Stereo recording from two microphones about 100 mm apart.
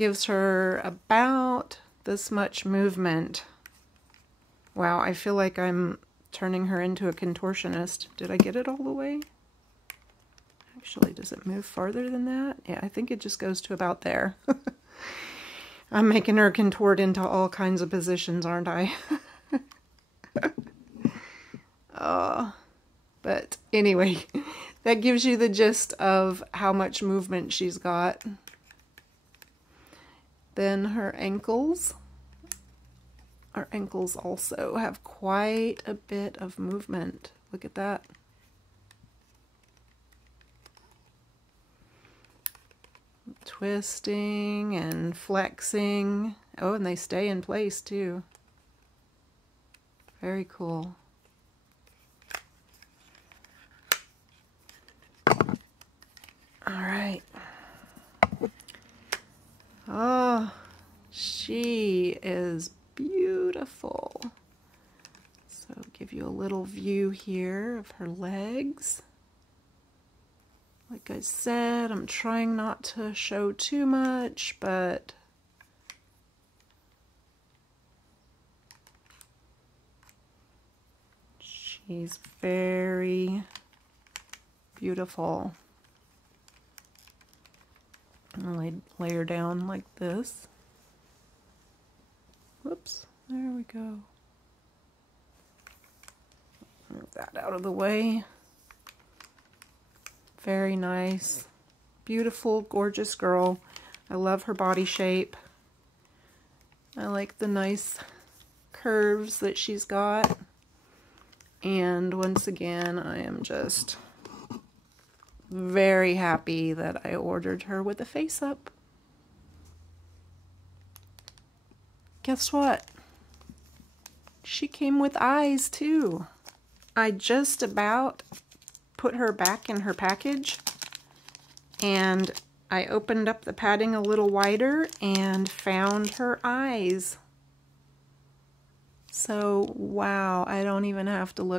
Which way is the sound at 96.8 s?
35° right (ahead or behind).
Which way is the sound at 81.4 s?
20° right (ahead or behind).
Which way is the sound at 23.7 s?
5° right (ahead or behind).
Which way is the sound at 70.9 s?
5° right (ahead or behind).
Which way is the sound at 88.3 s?
20° right (ahead or behind).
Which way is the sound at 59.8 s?
10° right (ahead or behind).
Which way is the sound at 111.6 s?
10° right (ahead or behind).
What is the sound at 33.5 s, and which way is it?
Speech, 10° right (ahead or behind).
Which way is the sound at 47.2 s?
5° right (ahead or behind).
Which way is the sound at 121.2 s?
45° right (ahead or behind).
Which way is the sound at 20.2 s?
5° right (ahead or behind).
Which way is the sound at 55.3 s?
50° left (ahead or behind).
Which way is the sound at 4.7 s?
5° right (ahead or behind).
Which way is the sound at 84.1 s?
10° right (ahead or behind).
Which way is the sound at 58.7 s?
20° right (ahead or behind).